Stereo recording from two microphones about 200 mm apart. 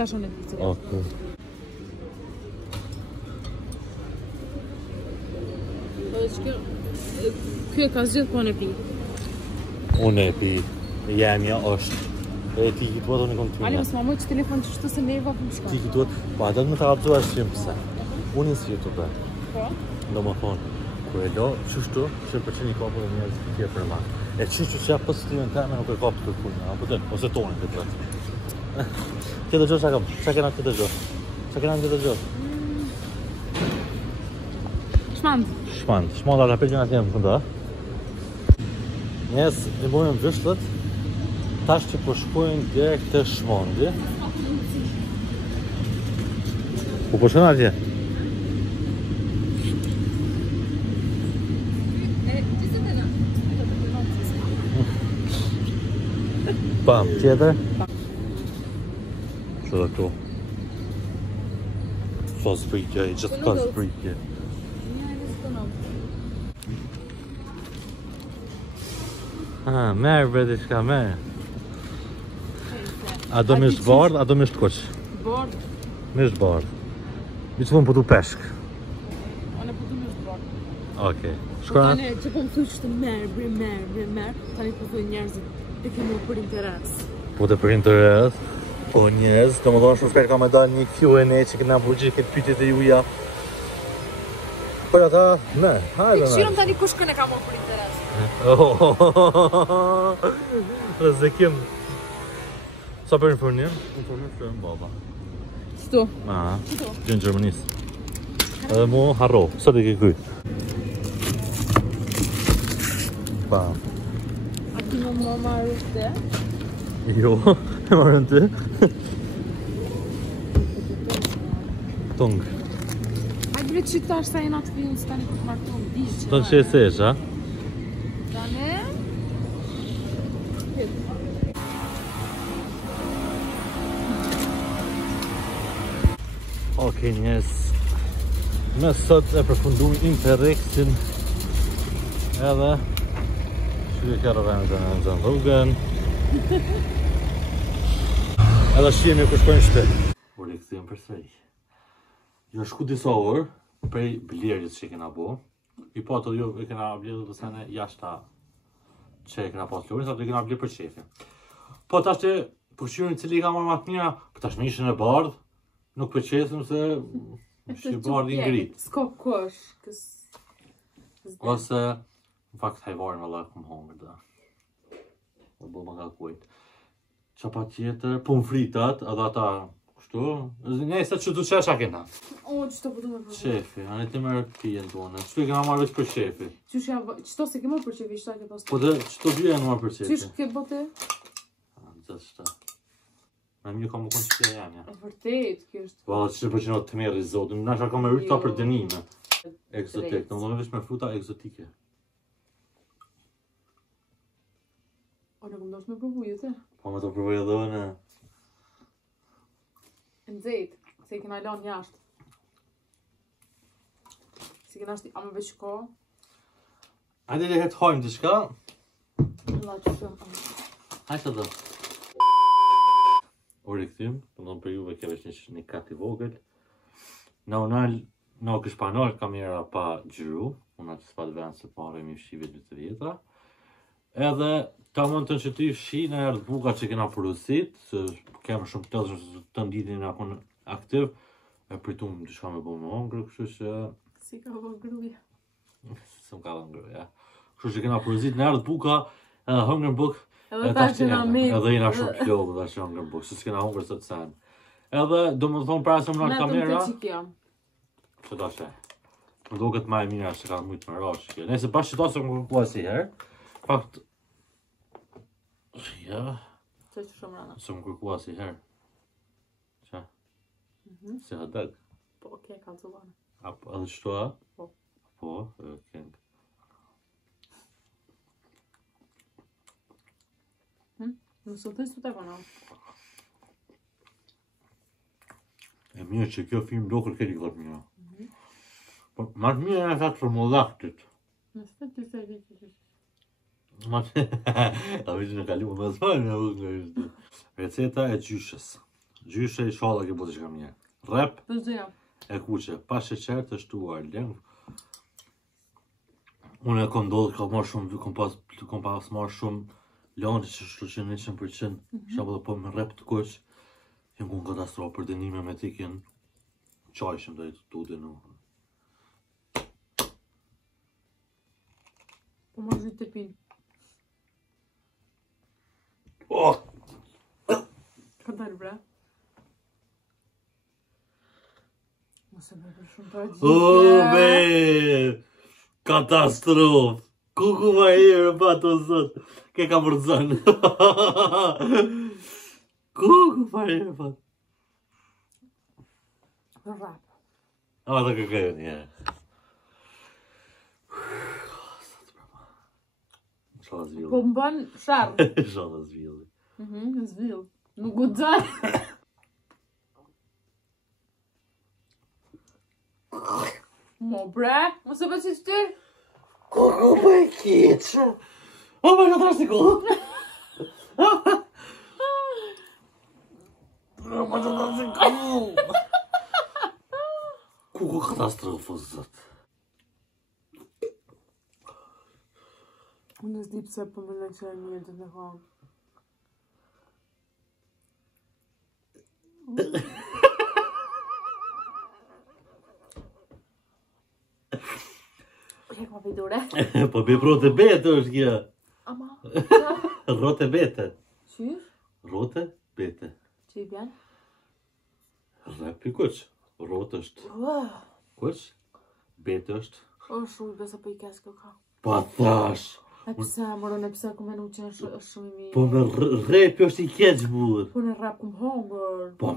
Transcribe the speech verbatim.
Schon nicht so. Okay. Kjo ka zgjedh po në pi. Unë e pi. Jamja është. E ti ki duhet unë kom ty. Ali mos më moj që telefon që shtu se neva për më shka. Ti ki duhet, po ata më të raptu është që pëse. Unë si YouTube. Po? Do më thonë, ku e do, qështu, që për që një kapë dhe njerës të tjerë për ma. E qështu që ja për së të në teme nuk e kapë të kërkunë, apo të, ose tonë këtë të. Këtë gjë, qa kam? Qa kena këtë gjë? Qa kena këtë gjë? Shmand. Shmand. Shmand ala për gjëna të jemë kënda. Njes, i bojmë vështët, tash që po shkojnë direkt të Shmandi. Po po shkojnë atje? Pam, tjetër? Që dhe këtu? Sa zbritje, i gjithë ka zbritje. Ah, merë bre shka merë. A do mishtë bardh, a do mishtë koq? Bardh. Mishtë bardh. Mi që po më pëtu peshk? Ane pëtu mishtë bardh. Okej. Shkona? Tane që po më thuj që të merë, bre merë, bre merë, tani po thuj njerëzit të kemu për interes. Po të për interes? Po njerëz, të më dhonë shumë shpejt ka me dalë një Q and A që këna përgjit këtë pytit e juja. Për ata, ne, hajde me. Të këshirëm tani kush këne ka më për interes. Rëzekim. Sa për informim? Informim që e më baba. Shtu? Aha, që në Gjermanis. Edhe mu harro, së të ke kuj. Pa. A ti më më marrë të? Jo, e marrën ty. Tung. A bre që ta është ta e natë vinë së tani për të marrë tung, di që. Të në që e sesh, a? Tane? Okej njerëz. Me sot e përfunduam Interrexin. Edhe shkje karavanët e në nëzën rrugën. Edhe shqemi ku shkojnë shpe. Por e këthejmë përsej. Jo shku disa orë prej biljerit që i kena bo. I po ato jo e kena bledhë të sene jashta që e kena pas lorin, sa të i kena bledhë për qefi. Po ta shte përshyrën cili i ka marrë matë mira, po ta shme ishën e bardhë, nuk për qesim se ishë i bardhë i ngritë. S'ko kush. Ose në fakt hajvarën valla këmë hongër dhe. O bo më ka kujt. Qa pa tjetër, pun fritat, edhe ata, kështu, njëse që tu qesha kena. O, që të përdu me përdu? Qefi, anë ti mërë pijen tonë, që tu i kena marrë veç për qefi. Qëto se ke marrë për qefi, qëta ke pas të? Po dhe, qëto dy e në marrë për qefi. Qysh ke bote? A, në gjithë shta. Me mjë ka më konë që të jemja. E vërtet, kjo është. Po, që për që në të merë i zotë, në shka ka me rrita për dënime. Eksotik, në më veç me fruta eksotike. O, në këmë dosh me provu ju te? Po me të provu edhe në... Në dzejt, se i kena lanë jashtë. Sige nás ty ambičko. A dit is het hoimtiska. Laat je zo aan. Hij staat er. Orictim, dan ben je ook wel eens een katte vogel. Nou, nou, nou, ik spanol kan meer op Giroud. Omdat het spel vänster bara med skivet lite vidare. Edhe ta mund të nxëty shi në herë të buka që kena porosit, se kemë shumë të të të nditin në akon aktiv, e pritum të shka me bo me hongër, kështu që... Si ka bo gruja. Se më ka dhe ngruja. Kështu që kena porosit në herë të buka, edhe hongër në buk, edhe ta që na me... Edhe jena shumë pjodë dhe që hongër në buk, se s'kena hongër së të sen. Edhe, do më thonë prasëm në kamera... Që ta shë. Më do këtë maj mira që ka mujtë më rash. Nëse pas që ta se më kërkua si herë, fakt... Ja... Që që shumë rana? Se më kërkua si herë. Qa? Si ha dëg? Po, oke, ka të zubane. Edhe qëto a? Po. Po, e këngë. Në sotës të të këna? E mirë që kjo film do kërkeri këtë mira. Ma të mirë e fatë për më dhaktit. Nësë të të të të të. Ma të... A vishë në kalu më zbajnë e vëngë ishte. Receta e gjyshës. Gjyshe i shala ke botë që kam një. Rep e kuqe, pa sheqer të shtuar lëngë. Unë e kom ndodhë, ka marrë shumë, kom pas, kom pas marrë shumë lëngë që shtu që në njëmë përqen. Shabë dhe po me rep të kuq. Jem ku në katastrofë për dënime me tikin. Qajshëm dhe i të tuti në. Po më zhjit të pinë. Oh! Ka dalë bre? Mëse me për shumë të gjithë. O, me! Katastrofë! Kuku ma herë, pa të zëtë. Ke ka përzënë. Kuku ma herë, pa të. Rap. A, të këkajën, ja. Po më bënë sharë. Shala zvili. Mhm, zvil. Nuk u dzaj. Mo bre, më se për që shtyrë? Kuku më e keqë. O, më në trashtë i kuku. Më në trashtë i kuku. Kuku katastrofë, zëtë. Unë s'di pëse për me në që e mirë të në kam. E ka vidure. Po be rote bete është kja. Ama. Rote bete. Qysh? Rote bete. Që i bjen? Rep i kuq. Rote është. Kuq? Bete është. O shumë, besa për i kesko ka. Pa thash. E pëse, mërën e pëse ku menu që është shumë i mirë. Po me repi është i keqë burë. Po në rap këm hongër.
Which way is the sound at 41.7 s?
15° left (ahead or behind).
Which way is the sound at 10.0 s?
40° left (ahead or behind).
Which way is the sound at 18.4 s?
15° left (ahead or behind).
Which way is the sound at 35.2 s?
10° right (ahead or behind).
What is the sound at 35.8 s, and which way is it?
Speech, centre (ahead or behind).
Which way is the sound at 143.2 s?
50° left (ahead or behind).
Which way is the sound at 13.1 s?
15° left (ahead or behind).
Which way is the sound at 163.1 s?
Centre (ahead or behind).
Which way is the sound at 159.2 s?
Centre (ahead or behind).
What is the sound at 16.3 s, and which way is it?
Speech, 15° left (ahead or behind).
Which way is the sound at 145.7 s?
35° left (ahead or behind).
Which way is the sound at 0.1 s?
20° left (ahead or behind).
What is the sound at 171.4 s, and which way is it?
Speech, 5° left (ahead or behind).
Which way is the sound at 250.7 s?
15° left (ahead or behind).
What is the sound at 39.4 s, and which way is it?
Speech, 15° left (ahead or behind).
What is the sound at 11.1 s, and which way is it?
Speech, 15° left (ahead or behind).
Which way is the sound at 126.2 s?
Centre (ahead or behind).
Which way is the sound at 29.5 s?
10° left (ahead or behind).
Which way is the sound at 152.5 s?
Centre (ahead or behind).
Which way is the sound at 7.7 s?
20° right (ahead or behind).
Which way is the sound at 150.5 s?
5° left (ahead or behind).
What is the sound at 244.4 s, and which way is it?
Speech, 15° left (ahead or behind).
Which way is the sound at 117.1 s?
15° right (ahead or behind).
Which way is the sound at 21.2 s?
15° left (ahead or behind).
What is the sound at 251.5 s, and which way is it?
Speech, centre (ahead or behind).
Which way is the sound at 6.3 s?
25° right (ahead or behind).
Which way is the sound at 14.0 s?
45° left (ahead or behind).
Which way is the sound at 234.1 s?
Centre (ahead or behind).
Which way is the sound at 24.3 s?
15° left (ahead or behind).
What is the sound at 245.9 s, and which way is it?
Speech, centre (ahead or behind).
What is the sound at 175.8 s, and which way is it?
Speech, 5° left (ahead or behind).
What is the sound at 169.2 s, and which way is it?
Speech, 15° left (ahead or behind).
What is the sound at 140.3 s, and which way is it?
Speech, 10° right (ahead or behind).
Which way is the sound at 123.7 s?
Centre (ahead or behind).